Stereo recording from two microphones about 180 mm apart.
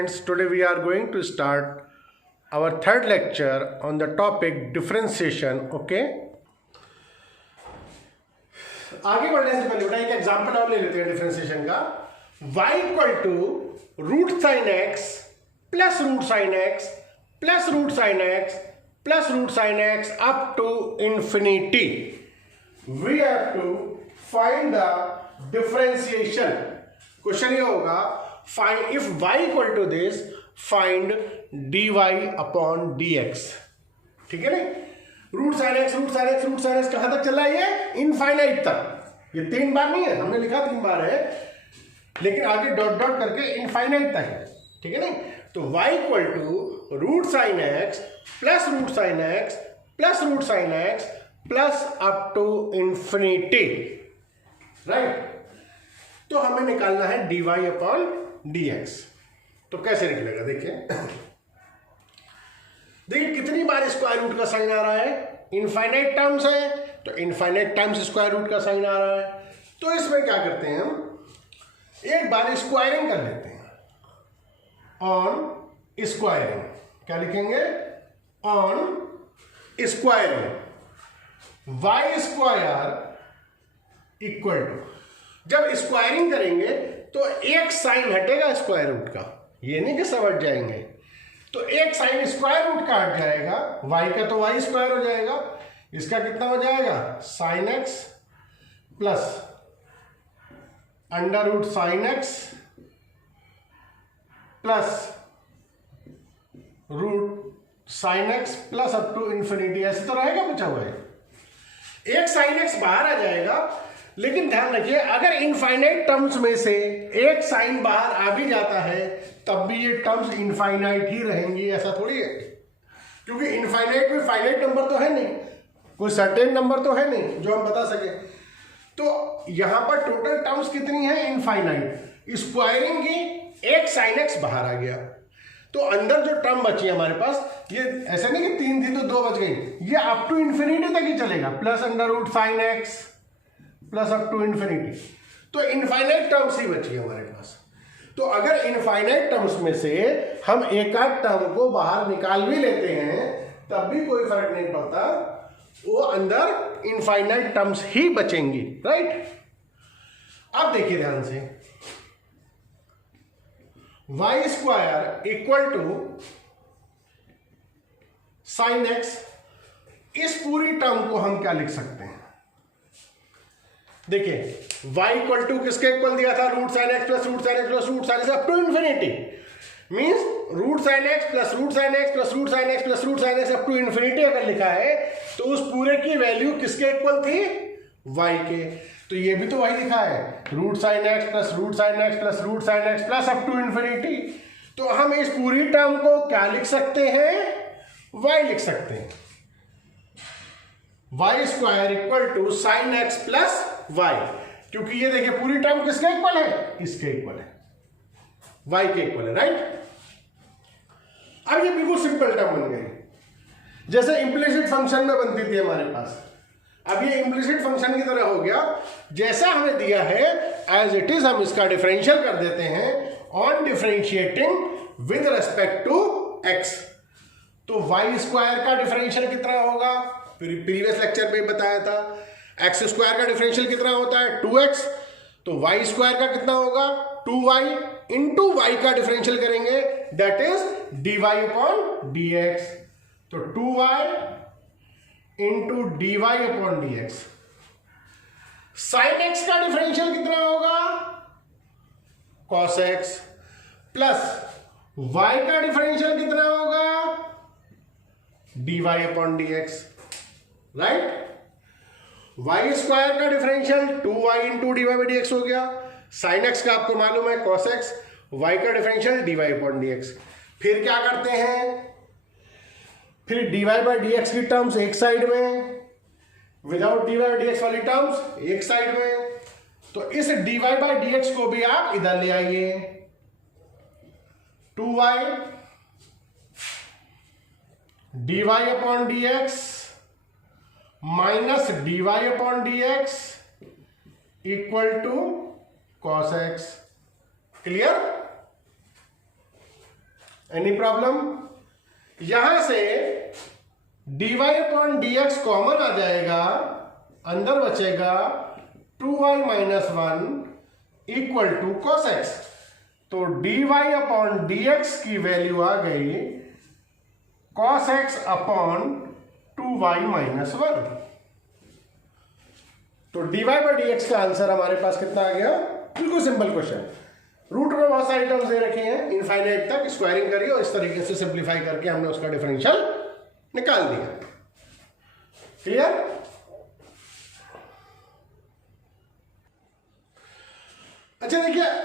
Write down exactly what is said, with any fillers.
Today we are going to start our third lecture on the topic differentiation. Okay, आगे बढ़ने से पहले बेटा एक एग्जांपल और ले लेते हैं डिफरेंशिएशन का. y equal to root sine x plus root sine x plus root sine x plus root sine x up to infinity. We have to find the differentiation. Question ये होगा, find if y equal to this, find dy upon dx. ठीक है ना. Root sine x root sine x root sine x कहां तक चला है? ये इनफाइनाइट तक. ये तीन बार नहीं है, हमने लिखा तीन बार है, लेकिन आगे डॉट डॉट करके इनफाइनाइट तक है. ठीक है ना. तो y equal to root sine x plus root sine x plus root sine x plus up to infinity. Right. तो हमें निकालना है dy अपॉन dx. तो कैसे निकलेगा देखिए. देखिए कितनी बार स्क्वायर रूट का साइन आ रहा है. इनफाइनाइट टर्म्स है तो इनफाइनाइट टर्म्स स्क्वायर रूट का साइन आ रहा है. तो इसमें क्या करते हैं हम, एक बार स्क्वायरिंग कर लेते हैं. ऑन स्क्वायरिंग क्या लिखेंगे? On squaring Y square equal to, जब स्क्वायरिंग करेंगे तो एक साइन हटेगा स्क्वायर रूट का, ये नहीं कि सब हट जाएंगे. तो एक साइन स्क्वायर रूट का हट जाएगा, y का तो y स्क्वायर हो जाएगा. इसका कितना हो जाएगा? Sine x plus under root sine x plus root sine x plus up to infinity. ऐसे तो रहेगा बचा हुआ है. एक साइन एक्स बाहर आ जाएगा, लेकिन ध्यान रखिए अगर इनफाइनाइट टर्म्स में से एक साइन बाहर आ भी जाता है तब भी ये टर्म्स इनफाइनाइट ही रहेंगी. ऐसा थोड़ी है, क्योंकि इनफाइनाइट में फाइनाइट नंबर तो है नहीं, कोई सर्टेन नंबर तो है नहीं जो हम बता सके. तो यहां पर टोटल टर्म्स कितनी है? इनफाइनाइट. स्क्वायरिंग की एक साइन एक्स बाहर आ गया, तो अंदर जो टर्म बची है हमारे पास, ये ऐसा नहीं कि तीन थी तो दो बच गई, ये अप टू इन्फिनिटी तक ही चलेगा. Plus under root sine x plus up to infinity. तो इनफाइनाइट टर्म्स ही बची है हमारे पास. तो अगर इनफाइनाइट टर्म्स में से हम एक आध टर्म को बाहर निकाल भी लेते हैं तब भी कोई फर्क नहीं पड़ता, वो अंदर इनफाइनाइट टर्म्स ही बचेंगी. राइट. अब देखिए ध्यान से, Y square equal to sine x. इस पूरी टर्म को हम क्या लिख सकते हैं? देखिए y इक्वल टू किसके इक्वल दिया था, root sine x plus root sine x plus root sine x up to infinity, means root sine x plus root sine x plus root sine x plus root sine x up to infinity अगर लिखा है तो उस पूरे की value किसके equal थी, y के। तो ये भी तो वही लिखा है, root sine x plus root sine x plus root sine x plus up to infinity. तो हम इस पूरी टर्म को क्या लिख सकते हैं, y लिख सकते हैं, Y square equal to sine x plus Y, क्योंकि ये देखिए पूरी टर्म किसके इक्वल है, इसके इक्वल है, y के इक्वल है, राइट। अब ये बिल्कुल सिंपल टर्म बन गई, जैसे इंप्लिसिट फंक्शन में बनती थी हमारे पास। अब ये इंप्लिसिट फंक्शन की तरह हो गया, जैसा हमें दिया है एज इट इज हम इसका डिफरेंशियल कर देते हैं on differentiating with respect to x। तो y स्क्वायर का डिफरेंशियल कितना होगा, प्रीवियस लेक्चर में बताया था, एक्स स्क्वायर का डिफरेंशियल कितना होता है, टू एक्स, तो वाई स्क्वायर का कितना होगा, टू वाई, इंटू वाई का डिफरेंशियल करेंगे that is D Y upon D x. तो to Y into D Y upon D x. Sine x का डिफरेंशियल कितना होगा, कॉस एक्स, प्लस वाई का डिफरेंशियल कितना होगा, D Y upon D x, right. Y square का differential to Y into D Y by D x हो गया, sine x का आपको मालूम है कॉस एक्स, वाई का differential D Y upon D x. फिर क्या करते हैं, फिर D Y by D x की टर्म्स एक साइड में, without D Y by D x वाली टर्म्स एक साइड में, तो इस D Y by D x को भी आप इधर ले आइए, to Y D Y upon D x minus D Y upon D x equal to cos x. Clear, any problem. यहां से D Y upon D x common आ जाएगा, अंदर बचेगा to Y minus one equal to cos x. तो D Y upon D x की value आ गई cos x upon two Y minus one. तो D Y by D x का answer हमारे पास कितना आ गया, बिल्कुल सिंपल क्वेश्चन। रूट में बहुत सारी टर्म्स दे रखी हैं, इनफाइनाइट तक स्क्वायरिंग करी और इस तरीके से सिंप्लीफाई करके हमने उसका डिफरेंशियल निकाल दिया। क्लियर। अच्छा देखिए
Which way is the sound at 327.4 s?
Centre (ahead or behind).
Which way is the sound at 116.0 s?
15° right (ahead or behind).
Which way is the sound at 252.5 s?
50° right (ahead or behind).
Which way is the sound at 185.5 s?
45° right (ahead or behind).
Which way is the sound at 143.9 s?
5° right (ahead or behind).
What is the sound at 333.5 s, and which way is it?
A man's voice, 50° right (ahead or behind).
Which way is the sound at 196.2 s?
20° right (ahead or behind).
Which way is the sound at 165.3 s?
55° right (ahead or behind).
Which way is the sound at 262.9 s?
60° right (ahead or behind).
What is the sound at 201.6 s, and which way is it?
A man's voice, 40° right (ahead or behind).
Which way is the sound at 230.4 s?
55° right (ahead or behind).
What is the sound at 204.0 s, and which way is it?
A man's voice, 55° right (ahead or behind).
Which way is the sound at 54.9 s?
65° right (ahead or behind).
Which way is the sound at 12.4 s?
50° right (ahead or behind).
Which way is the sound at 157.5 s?
5° right (ahead or behind).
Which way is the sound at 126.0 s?
Centre (ahead or behind).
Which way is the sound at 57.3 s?
50° right (ahead or behind).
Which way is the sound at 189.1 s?
35° right (ahead or behind).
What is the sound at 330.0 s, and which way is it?
A man's voice, 60° right (ahead or behind).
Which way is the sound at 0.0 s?
Centre (ahead or behind).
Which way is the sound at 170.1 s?
35° right (ahead or behind).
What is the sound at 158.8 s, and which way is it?
A man's voice, 20° right (ahead or behind).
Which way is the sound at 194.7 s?
40° right (ahead or behind).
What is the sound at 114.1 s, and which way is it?
A woman's voice, 40° right (ahead or behind).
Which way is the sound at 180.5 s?
50° right (ahead or behind).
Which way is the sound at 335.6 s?
25° right (ahead or behind).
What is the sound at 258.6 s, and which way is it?
A man's voice, 40° right (ahead or behind).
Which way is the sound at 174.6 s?
50° right (ahead or behind).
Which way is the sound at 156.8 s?
45° right (ahead or behind).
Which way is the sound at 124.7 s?
35° right (ahead or behind).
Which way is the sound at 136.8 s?
30° right (ahead or behind).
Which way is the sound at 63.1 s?
60° right (ahead or behind).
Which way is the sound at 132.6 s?
30° right (ahead or behind).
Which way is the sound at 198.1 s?
35° right (ahead or behind).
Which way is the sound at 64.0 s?
45° right (ahead or behind).